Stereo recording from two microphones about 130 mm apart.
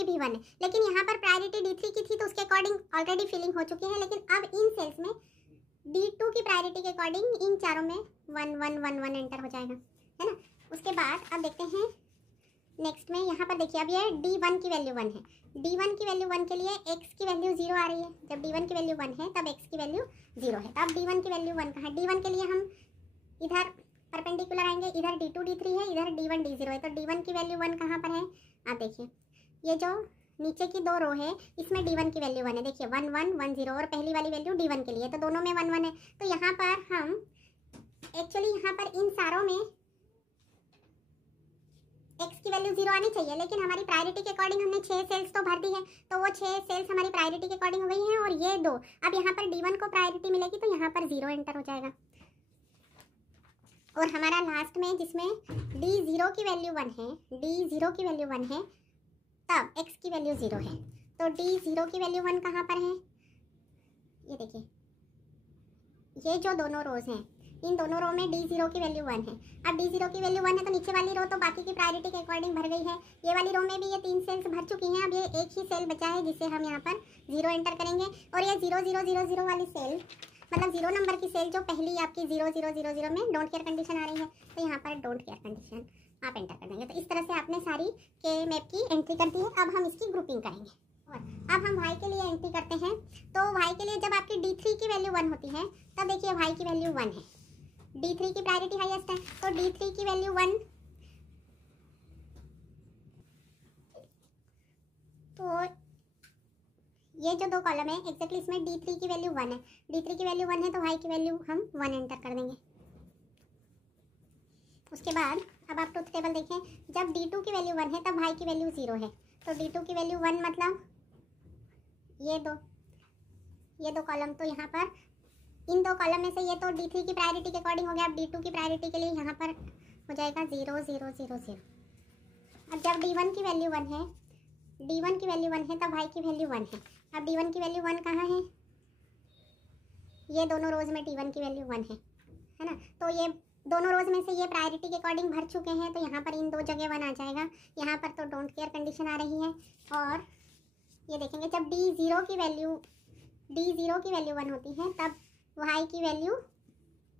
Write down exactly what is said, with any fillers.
भी वन है, लेकिन यहाँ पर प्रायोरिटी डी थ्री की थी तो उसके अकॉर्डिंग ऑलरेडी फिलिंग हो चुकी है। लेकिन अब इन सेल्स में डी टू की प्रायोरिटी के अकॉर्डिंग इन चारों में one one one one enter हो जाएगा, है ना। उसके बाद अब देखते हैं नेक्स्ट में, यहाँ पर देखिए अब ये डी वन की वैल्यू वन है। डी वन की वैल्यू वन के लिए एक्स की वैल्यू जीरो आ रही है। जब डी वन की वैल्यू वन है तब एक्स की वैल्यू जीरो है। तो अब डी वन की वैल्यू वन कहाँ है? डी वन के लिए हम इधर परपेंडिकुलर आएंगे, इधर डी टू डी थ्री है, इधर डी वन डी जीरो है। तो डी वन की वैल्यू वन कहाँ पर है? आप देखिए ये जो नीचे की दो रो है इसमें डी वन की वैल्यू वन है। देखिए वन वन वन जीरो और पहली वाली वैल्यू डी वन के लिए, तो दोनों में वन वन है। तो यहाँ पर हम एक्चुअली यहाँ पर इन सारों में एक्स की वैल्यू जीरो आनी चाहिए, लेकिन हमारी प्रायोरिटी के अकॉर्डिंग हमने छह सेल्स तो भर दी है, तो वो छह सेल्स हमारी प्रायोरिटी के अकॉर्डिंग हो गई है। और ये दो अब यहाँ पर डी वन को प्रायोरिटी मिलेगी तो यहाँ पर जीरो एंटर हो जाएगा। और हमारा लास्ट में जिसमें डी जीरो की वैल्यू वन है, डी जीरो की वैल्यू वन है तब एक्स की वैल्यू जीरो है। तो डी जीरो की वैल्यू वन कहाँ पर है? ये देखिए ये जो दोनों रोज हैं इन दोनों रो में डी जीरो की वैल्यू वन है। अब डी जीरो की वैल्यू वन है तो नीचे वाली रो तो बाकी की प्रायोरिटी के अकॉर्डिंग भर गई है। ये वाली रो में भी ये तीन सेल्स भर चुकी हैं। अब ये एक ही सेल बचा है जिसे हम यहाँ पर जीरो एंटर करेंगे। और ये जीरो जीरो जीरो जीरो वाली सेल मतलब जीरो नंबर की सेल जो पहली आपकी जीरो जीरो जीरो जीरो में डोंट केयर कंडीशन आ रही है, तो यहाँ पर डोंट केयर कंडीशन आप एंटर कर देंगे। तो इस तरह से आपने सारी के मैप की एंट्री कर दी है। अब हम इसकी ग्रुपिंग करेंगे। और अब हम वाई के लिए एंट्री करते हैं। तो वाई के लिए जब आपकी डी थ्री की वैल्यू वन होती है तब देखिए वाई की वैल्यू वन है, डी थ्री की प्रायोरिटी हाईएस्ट है। तो डी थ्री की वैल्यू वन, तो ये जो दो कॉलम है एक्जैक्टली इसमें डी थ्री की वैल्यू वन है। डी थ्री की वैल्यू वन है तो वाई की वैल्यू हम वन एंटर कर देंगे। उसके बाद अब आप ट्रुथ टेबल देखें, जब डी टू की वैल्यू वन है तब वाई की वैल्यू जीरो है। तो डी टू की वैल्यू वन मतलब ये दो ये दो कॉलम, तो यहाँ पर इन दो कॉलम में से ये तो डी थ्री की प्रायोरिटी के अकॉर्डिंग हो गया। अब डी टू की प्रायोरिटी के लिए यहाँ पर हो जाएगा जीरो जीरो जीरो जीरो। अब जब डी वन की वैल्यू वन है डी वन की वैल्यू वन है तब वाई की वैल्यू वन है। अब डी वन की वैल्यू वन कहाँ है? ये दोनों रोज में डी वन की वैल्यू वन है, है ना। तो ये दोनों रोज में से ये प्रायोरिटी के अकॉर्डिंग भर चुके हैं, तो यहाँ पर इन दो जगह वन आ जाएगा। यहाँ पर तो डोंट केयर कंडीशन आ रही है। और ये देखेंगे जब डी ज़ीरो की वैल्यू डी ज़ीरो की वैल्यू वन होती है तब वाई की वैल्यू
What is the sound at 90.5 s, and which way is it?
A child's voice, centre (ahead or behind).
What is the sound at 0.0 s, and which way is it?
A child's voice, centre (ahead or behind).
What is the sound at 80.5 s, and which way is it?
A child's voice, centre (ahead or behind).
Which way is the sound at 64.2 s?
10° left (ahead or behind).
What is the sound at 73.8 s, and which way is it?
A child's voice, centre (ahead or behind).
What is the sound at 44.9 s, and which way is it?
Speech, 5° right (ahead or behind).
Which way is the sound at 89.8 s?
20° right (ahead or behind).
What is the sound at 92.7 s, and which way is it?
A child's voice, 5° left (ahead or behind).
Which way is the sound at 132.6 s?
10° left (ahead or behind).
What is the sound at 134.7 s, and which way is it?
A child's voice, 5° left (ahead or behind).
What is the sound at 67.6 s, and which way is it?
A child's voice, 10° left (ahead or behind).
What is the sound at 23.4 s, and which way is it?
Speech, 10° left (ahead or behind).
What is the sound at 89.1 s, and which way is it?
Speech, 20° right (ahead or behind).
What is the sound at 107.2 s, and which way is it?
Speech, 5° left (ahead or behind).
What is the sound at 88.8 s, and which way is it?
Speech, 10° right (ahead or behind).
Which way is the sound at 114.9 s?
Centre (ahead or behind).